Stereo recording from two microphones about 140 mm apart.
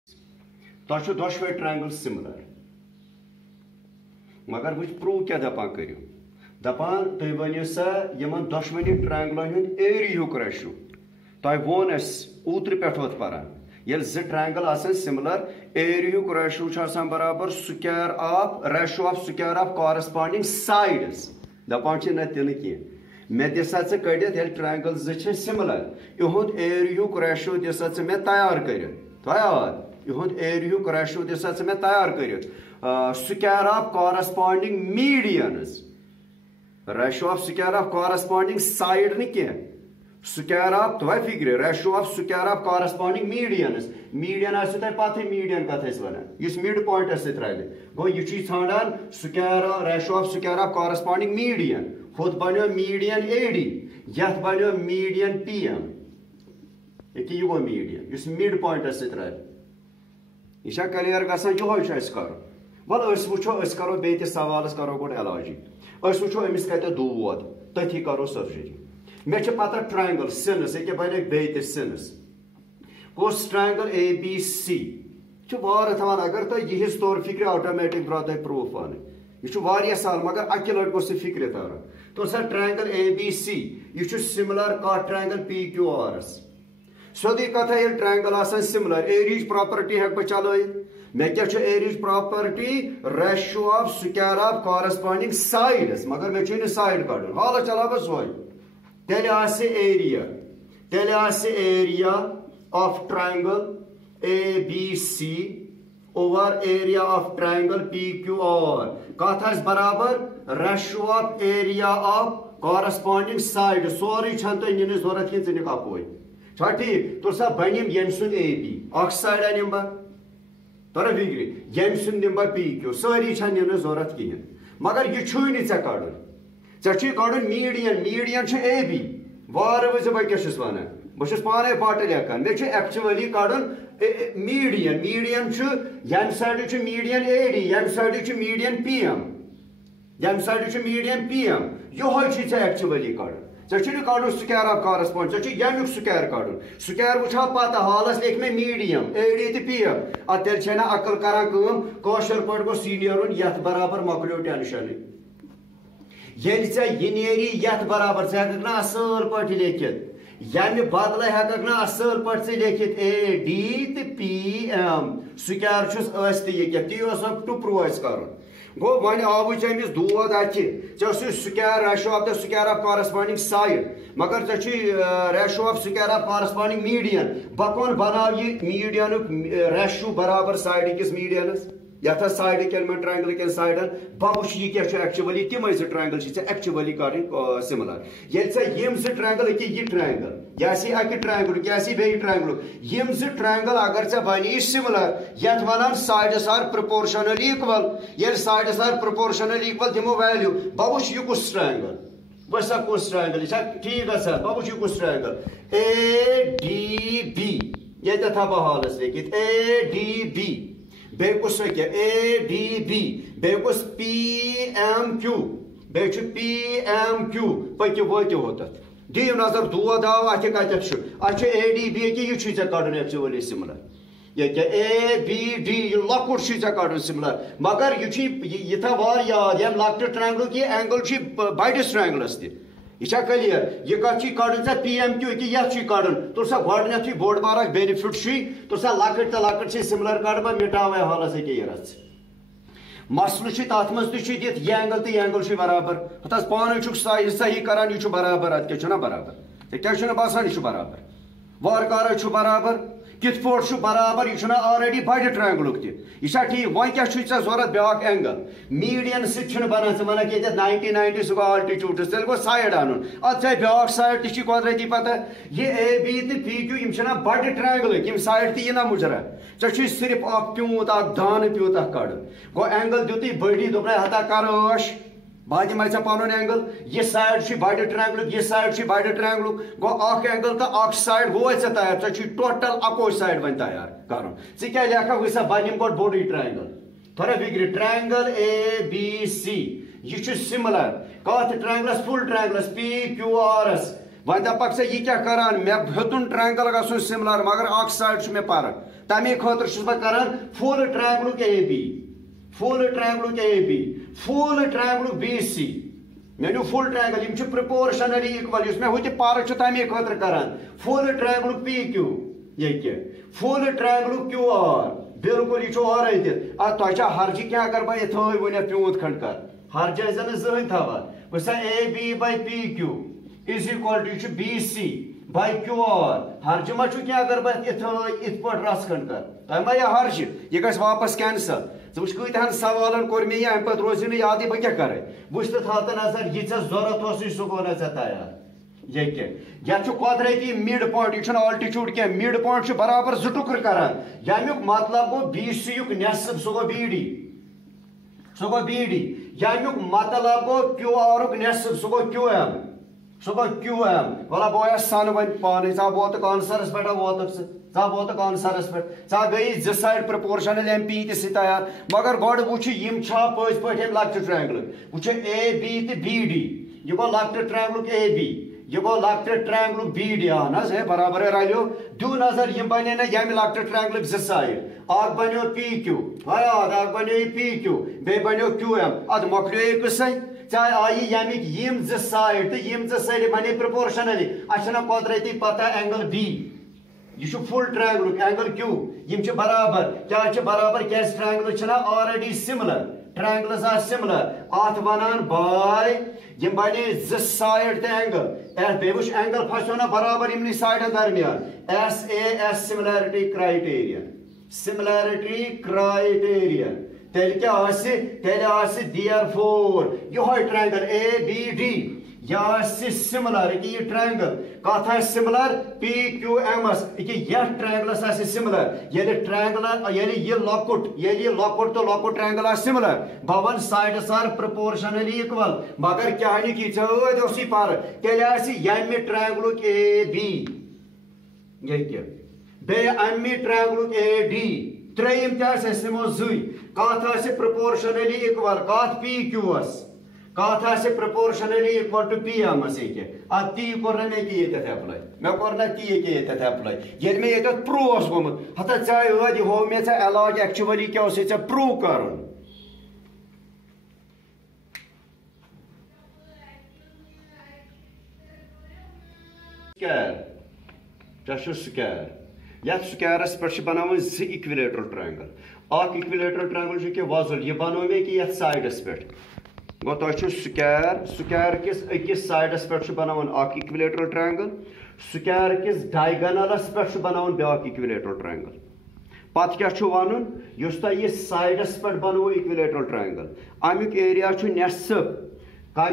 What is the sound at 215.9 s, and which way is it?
Speech, 5° right (ahead or behind).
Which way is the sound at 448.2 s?
50° right (ahead or behind).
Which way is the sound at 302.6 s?
5° left (ahead or behind).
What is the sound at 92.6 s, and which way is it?
Speech, 15° right (ahead or behind).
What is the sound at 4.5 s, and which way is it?
A man's voice, 5° left (ahead or behind).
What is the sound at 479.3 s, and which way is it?
A man's voice, centre (ahead or behind).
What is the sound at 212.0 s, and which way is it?
Speech, 20° right (ahead or behind).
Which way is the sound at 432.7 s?
5° left (ahead or behind).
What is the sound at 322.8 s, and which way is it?
Speech, 15° left (ahead or behind).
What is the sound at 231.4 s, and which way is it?
A man's voice, 5° right (ahead or behind).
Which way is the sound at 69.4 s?
10° right (ahead or behind).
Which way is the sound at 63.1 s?
15° right (ahead or behind).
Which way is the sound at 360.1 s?
5° right (ahead or behind).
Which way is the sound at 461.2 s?
Centre (ahead or behind).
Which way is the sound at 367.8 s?
5° left (ahead or behind).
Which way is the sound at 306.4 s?
10° left (ahead or behind).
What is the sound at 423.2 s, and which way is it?
A man's voice, centre (ahead or behind).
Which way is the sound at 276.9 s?
Centre (ahead or behind).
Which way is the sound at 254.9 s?
10° right (ahead or behind).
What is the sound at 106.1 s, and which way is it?
Speech, 10° right (ahead or behind).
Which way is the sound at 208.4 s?
10° right (ahead or behind).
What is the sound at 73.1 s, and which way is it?
A man's voice, 10° right (ahead or behind).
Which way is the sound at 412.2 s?
5° left (ahead or behind).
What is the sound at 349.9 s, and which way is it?
A man's voice, centre (ahead or behind).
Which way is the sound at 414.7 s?
Centre (ahead or behind).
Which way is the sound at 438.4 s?
5° left (ahead or behind).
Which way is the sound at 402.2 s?
Centre (ahead or behind).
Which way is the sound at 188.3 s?
15° right (ahead or behind).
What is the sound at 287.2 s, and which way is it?
A man's voice, 10° left (ahead or behind).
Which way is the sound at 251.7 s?
5° right (ahead or behind).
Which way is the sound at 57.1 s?
Centre (ahead or behind).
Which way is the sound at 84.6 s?
10° right (ahead or behind).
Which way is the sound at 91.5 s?
15° right (ahead or behind).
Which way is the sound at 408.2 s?
Centre (ahead or behind).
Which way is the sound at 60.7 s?
10° right (ahead or behind).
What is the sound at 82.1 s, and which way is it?
A man's voice, 10° right (ahead or behind).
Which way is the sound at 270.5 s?
5° right (ahead or behind).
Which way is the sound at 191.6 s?
20° right (ahead or behind).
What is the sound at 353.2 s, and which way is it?
A man's voice, 5° left (ahead or behind).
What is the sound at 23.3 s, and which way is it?
A man's voice, 15° right (ahead or behind).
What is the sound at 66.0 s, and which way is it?
A man's voice, 10° right (ahead or behind).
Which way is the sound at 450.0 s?
25° right (ahead or behind).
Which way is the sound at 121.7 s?
5° right (ahead or behind).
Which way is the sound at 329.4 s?
5° left (ahead or behind).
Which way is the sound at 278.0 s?
Centre (ahead or behind).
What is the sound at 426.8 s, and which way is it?
A man's voice, 25° right (ahead or behind).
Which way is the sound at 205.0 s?
15° right (ahead or behind).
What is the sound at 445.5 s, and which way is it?
A man's voice, 55° right (ahead or behind).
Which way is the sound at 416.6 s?
5° left (ahead or behind).